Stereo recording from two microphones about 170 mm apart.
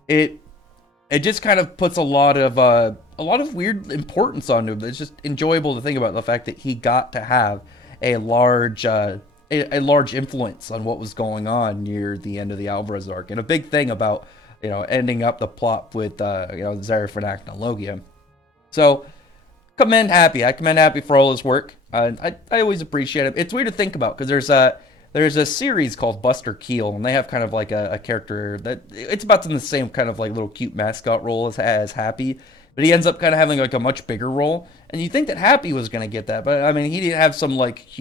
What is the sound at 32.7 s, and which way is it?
Speech, 25° left (ahead or behind).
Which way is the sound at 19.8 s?
30° left (ahead or behind).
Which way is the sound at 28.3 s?
45° left (ahead or behind).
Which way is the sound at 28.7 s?
25° left (ahead or behind).